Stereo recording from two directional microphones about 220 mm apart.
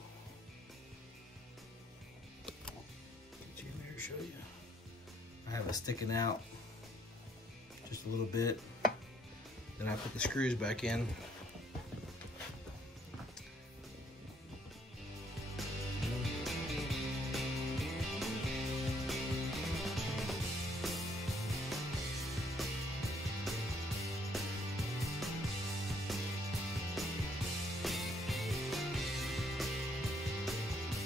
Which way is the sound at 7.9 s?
15° left (ahead or behind).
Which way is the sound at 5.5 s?
15° left (ahead or behind).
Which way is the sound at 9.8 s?
5° left (ahead or behind).